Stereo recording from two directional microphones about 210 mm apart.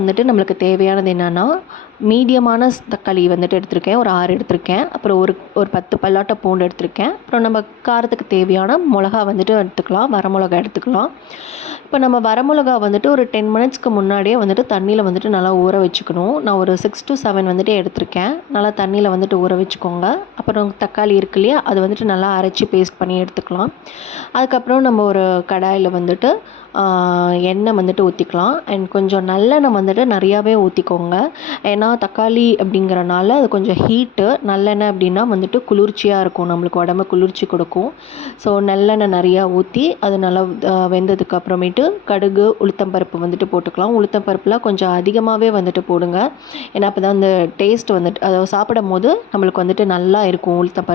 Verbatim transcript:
வந்துட்டு நம்மளுக்கு தேவையானது என்னென்னா மீடியமான தக்காளி வந்துட்டு எடுத்திருக்கேன், ஒரு ஆறு எடுத்திருக்கேன். அப்புறம் ஒரு ஒரு பத்து பல்லாட்ட பூண்டு எடுத்திருக்கேன். அப்புறம் நம்ம காரத்துக்கு தேவையான மிளகா வந்துட்டு எடுத்துக்கலாம், வரமிளகா எடுத்துக்கலாம். இப்போ நம்ம வரமிளகா வந்துட்டு ஒரு டென் மினிட்ஸ்க்கு முன்னாடியே வந்துட்டு தண்ணியில் வந்துட்டு நல்லா ஊற வச்சுக்கணும். நான் ஒரு சிக்ஸ் டு செவன் வந்துட்டு எடுத்திருக்கேன். நல்லா தண்ணியில் வந்துட்டு ஊற வச்சுக்கோங்க. அப்புறம் தக்காளி இருக்கு இல்லையா, அது வந்துட்டு நல்லா அரைச்சி பேஸ்ட் பண்ணி எடுத்துக்கலாம். அதுக்கப்புறம் நம்ம ஒரு கடாயில் வந்துட்டு எண்ணெய் வந்துட்டு ஊற்றிக்கலாம். அண்ட் கொஞ்சம் நல்லெண்ணெய் வந்துட்டு நிறையாவே ஊற்றிக்கோங்க. ஏன்னா தக்காளி அப்படிங்கிறனால அது கொஞ்சம் ஹீட்டு. நல்லெண்ணெய் அப்படின்னா வந்துட்டு குளிர்ச்சியாக இருக்கும், நம்மளுக்கு உடம்பு குளிர்ச்சி கொடுக்கும். ஸோ நல்லெண்ணெய் நிறையா ஊற்றி அது நல்லா வெந்ததுக்கு அப்புறமேட்டு கடுகு உளுத்தம்பருப்பு வந்துட்டு போட்டுக்கலாம். உளுத்தம்பருப்புலாம் கொஞ்சம் அதிகமாகவே வந்துட்டு போடுங்க. ஏன்னா அப்போ தான் அந்த டேஸ்ட் வந்துட்டு அதை சாப்பிடும் போது நம்மளுக்கு வந்துட்டு நல்லா இருக்கும் உளுத்தம்பருப்பு.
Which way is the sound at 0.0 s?
40° left (ahead or behind).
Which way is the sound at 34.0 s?
35° left (ahead or behind).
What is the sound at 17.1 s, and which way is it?
A woman's voice, 30° left (ahead or behind).